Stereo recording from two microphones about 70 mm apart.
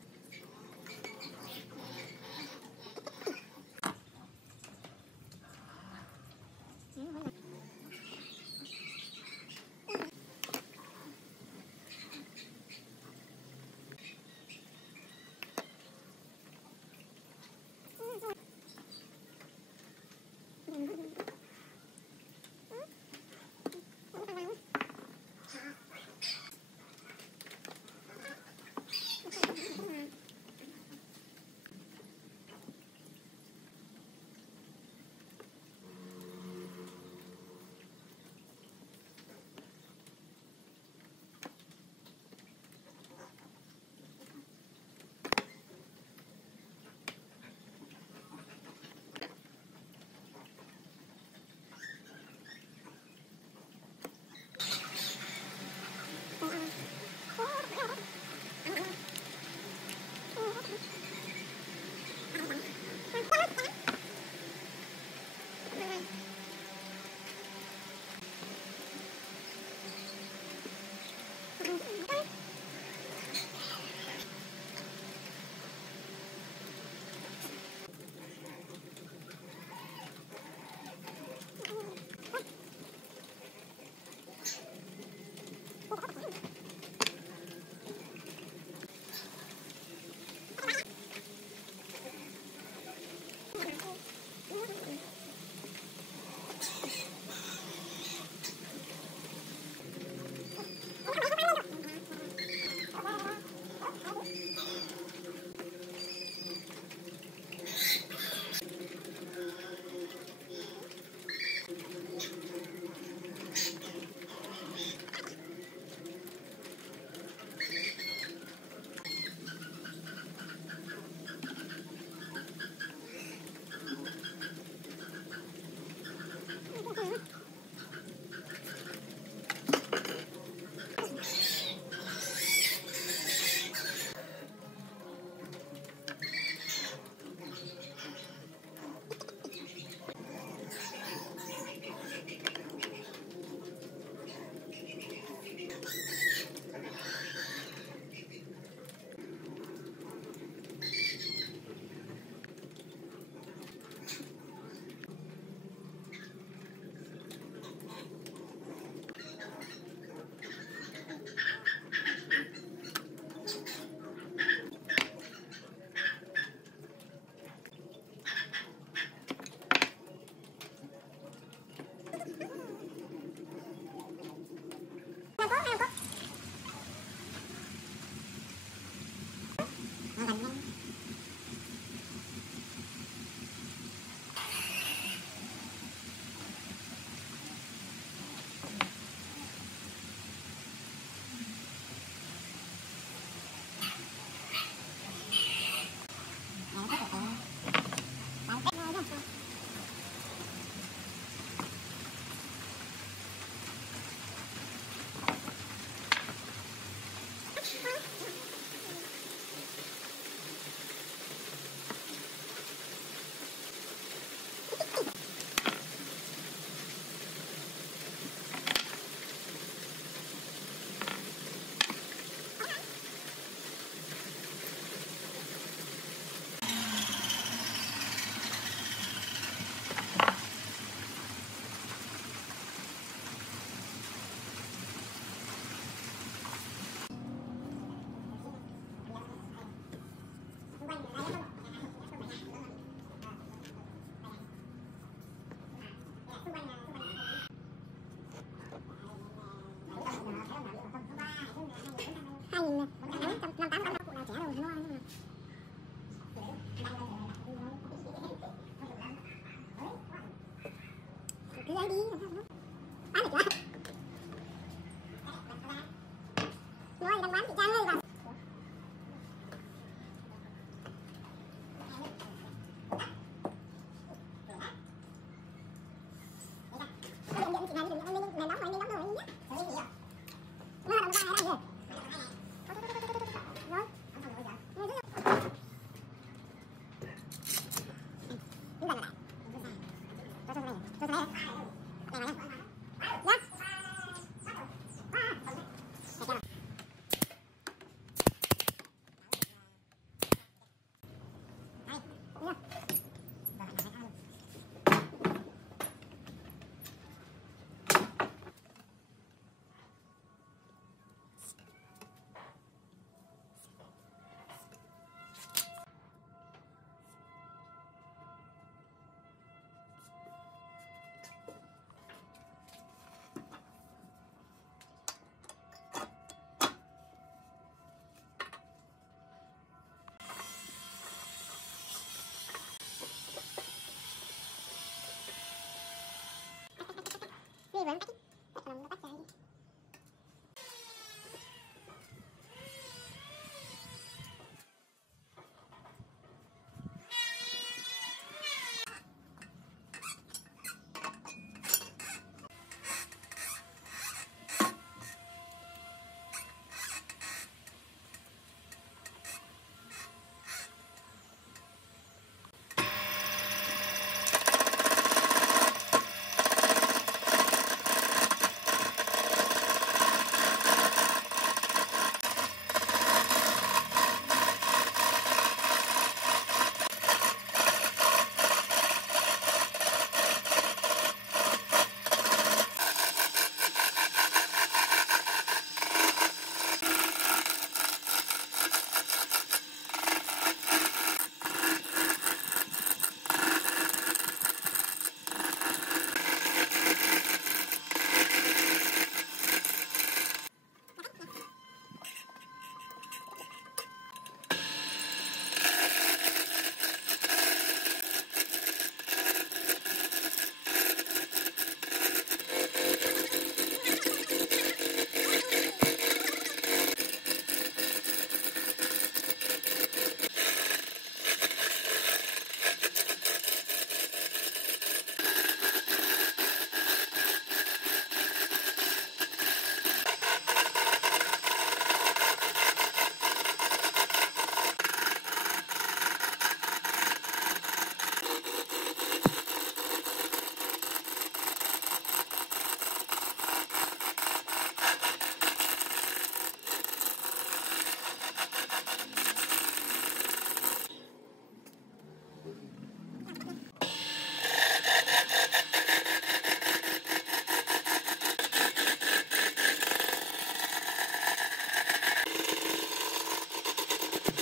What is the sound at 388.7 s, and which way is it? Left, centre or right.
Wood, centre.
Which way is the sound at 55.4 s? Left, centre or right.
Centre.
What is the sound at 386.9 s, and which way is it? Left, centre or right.
Wood, centre.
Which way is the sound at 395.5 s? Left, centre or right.
Centre.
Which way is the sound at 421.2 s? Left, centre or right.
Right.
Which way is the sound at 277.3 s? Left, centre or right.
Centre.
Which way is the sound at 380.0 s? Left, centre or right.
Right.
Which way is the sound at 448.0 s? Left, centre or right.
Right.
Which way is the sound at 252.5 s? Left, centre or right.
Centre.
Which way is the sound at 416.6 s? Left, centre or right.
Right.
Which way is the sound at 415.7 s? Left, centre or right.
Centre.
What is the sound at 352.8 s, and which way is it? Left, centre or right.
Filing, centre.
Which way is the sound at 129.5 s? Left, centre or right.
Centre.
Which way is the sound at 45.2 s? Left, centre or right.
Right.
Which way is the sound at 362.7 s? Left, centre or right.
Right.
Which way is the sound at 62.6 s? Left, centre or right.
Centre.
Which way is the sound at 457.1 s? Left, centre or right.
Centre.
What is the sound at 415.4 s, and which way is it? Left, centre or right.
Music, centre.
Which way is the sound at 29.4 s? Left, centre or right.
Centre.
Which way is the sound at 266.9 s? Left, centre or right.
Centre.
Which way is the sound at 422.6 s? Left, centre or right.
Right.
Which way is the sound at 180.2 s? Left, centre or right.
Right.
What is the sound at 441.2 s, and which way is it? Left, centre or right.
Sawing, right.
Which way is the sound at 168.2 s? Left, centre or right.
Right.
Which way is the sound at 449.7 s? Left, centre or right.
Centre.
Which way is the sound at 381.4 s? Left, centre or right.
Right.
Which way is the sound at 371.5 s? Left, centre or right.
Right.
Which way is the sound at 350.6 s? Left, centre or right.
Centre.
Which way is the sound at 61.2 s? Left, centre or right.
Centre.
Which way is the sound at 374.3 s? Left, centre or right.
Right.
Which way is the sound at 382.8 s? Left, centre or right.
Right.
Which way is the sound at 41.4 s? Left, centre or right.
Right.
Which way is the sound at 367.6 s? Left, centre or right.
Right.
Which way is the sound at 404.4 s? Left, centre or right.
Right.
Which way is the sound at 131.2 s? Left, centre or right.
Centre.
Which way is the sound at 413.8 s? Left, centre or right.
Centre.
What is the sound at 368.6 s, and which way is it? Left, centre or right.
Engine, right.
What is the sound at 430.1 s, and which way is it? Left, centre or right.
Rub, right.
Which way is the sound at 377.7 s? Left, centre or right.
Right.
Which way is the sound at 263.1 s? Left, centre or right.
Centre.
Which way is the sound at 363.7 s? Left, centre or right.
Right.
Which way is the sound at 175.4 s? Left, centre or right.
Centre.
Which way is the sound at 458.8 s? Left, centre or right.
Centre.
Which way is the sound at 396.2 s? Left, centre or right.
Right.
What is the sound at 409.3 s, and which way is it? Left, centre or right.
Wood, right.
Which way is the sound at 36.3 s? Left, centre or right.
Centre.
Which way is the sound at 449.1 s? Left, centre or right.
Centre.